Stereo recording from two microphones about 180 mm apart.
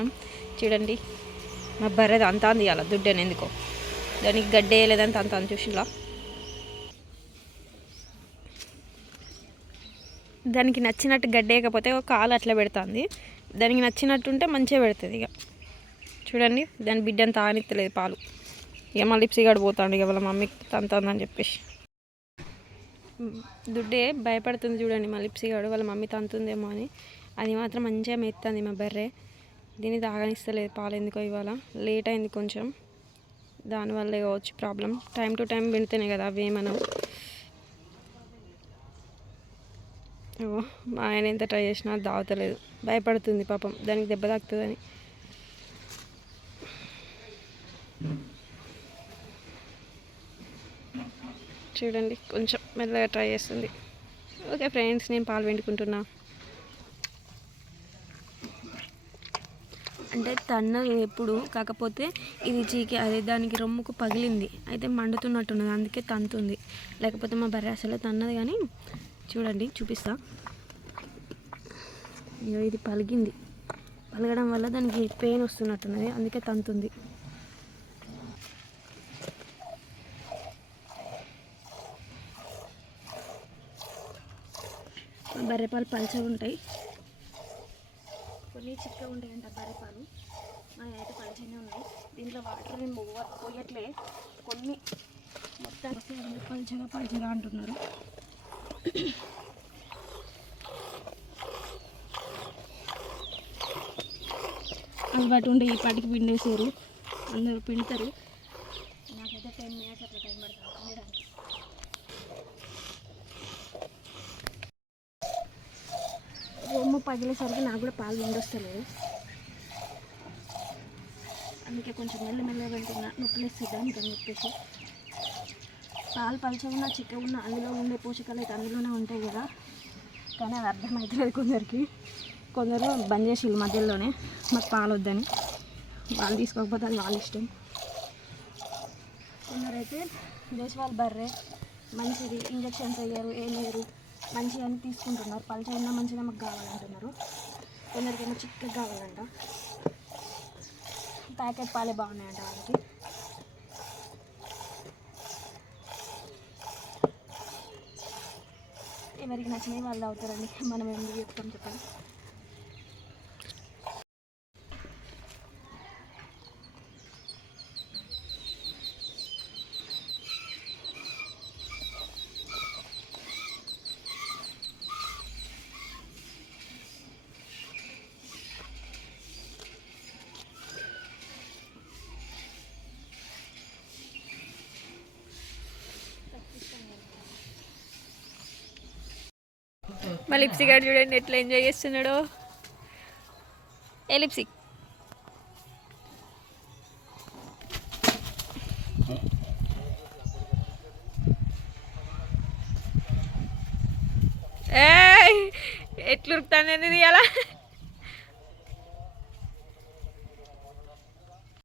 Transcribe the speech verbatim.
చూడండి మా బర్రెది అంతా అంది అలా దుడ్డని ఎందుకో దానికి గడ్డ వేయలేదంత అంత అని చూసిలా దానికి నచ్చినట్టు గడ్డ వేయకపోతే ఒక కాలు అట్లా పెడుతుంది దానికి నచ్చినట్టు ఉంటే మంచిగా పెడుతుంది ఇక చూడండి దాని బిడ్డ అంత ఆనిత్తలేదు పాలు ఇక మళ్ళీ లిప్సిగాడు పోతాడు ఇక వాళ్ళ మమ్మీకి తంతుందని చెప్పేసి దుడ్డే భయపడుతుంది చూడండి మా లిప్సిగాడు వాళ్ళ మమ్మీ తంతుందేమో అని అది మాత్రం మంచిగా మెత్తుంది మా బర్రె దీన్ని తాగనిస్తలేదు పాలు ఎందుకో ఇవాళ లేట్ అయింది కొంచెం దానివల్లే కావచ్చు ప్రాబ్లం టైం టు టైం వింటేనే కదా అవి ఏమన్నా మా ఆయన ఎంత ట్రై చేసినా దావతలేదు భయపడుతుంది పాపం దానికి దెబ్బ తాకుతుందని చూడండి కొంచెం మెల్లగా ట్రై చేస్తుంది ఓకే ఫ్రెండ్స్ నేను పాలు వెండుకుంటున్నా అంటే తన్నదు ఎప్పుడు కాకపోతే ఇది చీకి అదే దానికి రొమ్ముకు పగిలింది అయితే మండుతున్నట్టున్నది అందుకే తంతుంది లేకపోతే మా బర్రె అసలు తన్నది కానీ చూడండి చూపిస్తా ఇది పలిగింది పలగడం వల్ల దానికి పెయిన్ వస్తున్నట్టున్నది అందుకే తంతుంది బర్రెపాలు పల్చగా ఉంటాయి కొన్ని చిక్కగా ఉంటాయంట బర్రెపాలు మా అయితే పల్చగానే ఉన్నాయి దీంట్లో వాటర్ నేను పోయట్లే కొన్ని మొత్తం పల్చగా పల్చగా అంటున్నారు అలవాటు ఉండే ఈ పాటికి పిండేసారు అందరూ పిండుతారు నాకైతే టెన్ మినిట్స్ అట్లా టైం పడుతుంది పిండడానికి రొమ్ము పగిలేసరికి నాకు కూడా పాలు పిండొస్తలేదు అందుకే కొంచెం మెల్ల మెల్లగా వెళ్తున్నా నొప్పులు వేస్తుందానికి అని చెప్పేసి పాలు పలుచగా ఉన్న చిక్క ఉన్న అందులో ఉండే పోషకాలు అయితే అందులోనే ఉంటాయి కదా కానీ అది అర్థమవుతుంది కొందరికి కొందరు బంద్ చేసి మధ్యలోనే మాకు పాలు వద్దని వాళ్ళు తీసుకోకపోతే అది వాళ్ళ ఇష్టం కొందరైతే దేశవాళ బర్రె మంచిది ఇంజక్షన్స్ వేయరు ఏం లేరు మంచిగా అని తీసుకుంటున్నారు పలుచగా ఉన్న మంచిగా మాకు కావాలంటున్నారు కొందరికేమో చిక్కగా కావాలంట ప్యాకెట్ పాలే బాగున్నాయంట వాళ్ళకి ఎవరికి నచ్చినవి వాళ్ళు అవుతారండి మనం ఎందుకు చెప్తాం చెప్పండి మా లిప్సీ గారు చూడండి ఎట్లా ఎంజాయ్ చేస్తున్నాడో ఏ లిప్సీ ఎట్లు ఉరుకుతాను ఇది అలా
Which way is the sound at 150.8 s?
15° left (ahead or behind).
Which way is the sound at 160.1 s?
15° left (ahead or behind).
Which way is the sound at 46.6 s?
Centre (ahead or behind).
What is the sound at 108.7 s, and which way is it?
Bird, 5° right (ahead or behind).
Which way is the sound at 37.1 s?
Centre (ahead or behind).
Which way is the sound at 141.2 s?
25° left (ahead or behind).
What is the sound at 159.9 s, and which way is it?
Speech, centre (ahead or behind).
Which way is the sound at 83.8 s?
20° left (ahead or behind).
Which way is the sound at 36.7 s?
15° right (ahead or behind).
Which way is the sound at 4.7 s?
Centre (ahead or behind).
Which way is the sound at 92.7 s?
10° left (ahead or behind).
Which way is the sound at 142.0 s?
20° left (ahead or behind).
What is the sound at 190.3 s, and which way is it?
A woman's voice, 15° left (ahead or behind).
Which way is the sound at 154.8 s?
15° left (ahead or behind).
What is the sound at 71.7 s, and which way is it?
Sniff, 5° right (ahead or behind).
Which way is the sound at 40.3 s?
5° right (ahead or behind).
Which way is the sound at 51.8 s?
Centre (ahead or behind).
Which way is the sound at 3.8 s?
55° right (ahead or behind).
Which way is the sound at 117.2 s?
15° left (ahead or behind).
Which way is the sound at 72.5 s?
10° right (ahead or behind).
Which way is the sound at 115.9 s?
15° left (ahead or behind).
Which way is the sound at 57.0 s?
15° left (ahead or behind).